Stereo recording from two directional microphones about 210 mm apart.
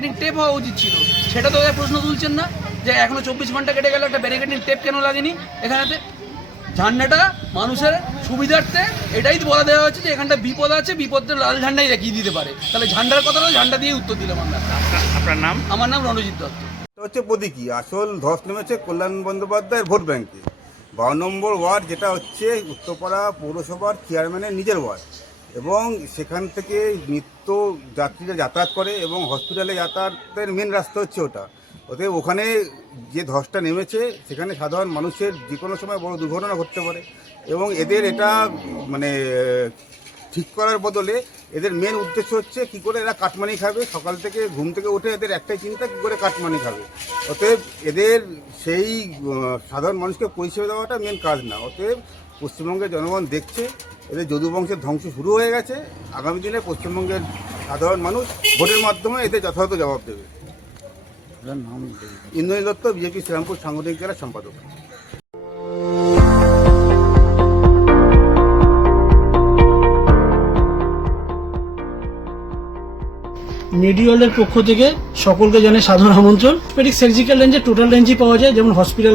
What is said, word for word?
Tape হওয়া উচিত ছিল, সেটা তো প্রশ্ন তুলছেন না যে এখনো চব্বিশ ঘন্টা কেটে গেল, একটা ব্যারিকেডিং টেপ কেন লাগেনি এখানেতে? ঝান্ডাটা মানুষের সুবিধার্থে এটাই বলা দেওয়া হচ্ছে যে এখানটা বিপদ আছে, বিপদটা লাল ঝান্ডাই দেখিয়ে দিতে পারে। তাহলে ঝান্ডার কথাটা ঝান্ডা দিয়ে উত্তর দিলাম আমরা। আপনার নাম? আমার নাম রণজিৎ দত্ত। হচ্ছে প্রতীকী আসল ধস নেমেছে কল্যাণ বন্দ্যোপাধ্যায়ের ভোট ব্যাংকে। বারো নম্বর ওয়ার্ড যেটা হচ্ছে উত্তরপাড়া পৌরসভার চেয়ারম্যানের নিজের ওয়ার্ড, এবং সেখান থেকে নিত্য যাত্রীরা যাতায়াত করে এবং হসপিটালে যাতায়াতের মেন রাস্তা হচ্ছে ওটা। ওতে ওখানে যে ধসটা নেমেছে সেখানে সাধারণ মানুষের যে কোনো সময় বড় দুর্ঘটনা ঘটতে পারে, এবং এদের এটা মানে ঠিক করার বদলে এদের মেন উদ্দেশ্য হচ্ছে কী করে এরা কাটমানি খাবে। সকাল থেকে ঘুম থেকে উঠে এদের একটাই চিন্তা কী করে কাটমানি খাবে। অতএব এদের সেই সাধারণ মানুষকে পরিষেবা দেওয়াটা মেন কাজ না। অতএব পশ্চিমবঙ্গের জনগণ দেখছে এদের যদু বংশের ধ্বংস শুরু হয়ে গেছে। আগামী দিনে পশ্চিমবঙ্গের সাধারণ মানুষ ভোটের মাধ্যমে এদের যথাযথ জবাব দেবে। ইন্দ্রনীল দত্ত, বিজেপি শ্রীরামপুর সাংগঠনিক জেলার সম্পাদক। মেডিওয়ালের পক্ষ থেকে সকলকে জানাই সাধারণ আমন্ত্রণ। সার্জিক্যাল রেঞ্জে টোটাল রেঞ্জই পাওয়া যায়, যেমন হসপিটাল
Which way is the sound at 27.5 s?
10° left (ahead or behind).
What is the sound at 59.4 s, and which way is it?
Speech, 15° left (ahead or behind).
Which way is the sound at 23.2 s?
15° left (ahead or behind).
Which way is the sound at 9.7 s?
Centre (ahead or behind).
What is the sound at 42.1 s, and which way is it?
Speech, 10° left (ahead or behind).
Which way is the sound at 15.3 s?
5° left (ahead or behind).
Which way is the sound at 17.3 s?
20° left (ahead or behind).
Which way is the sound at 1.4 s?
5° left (ahead or behind).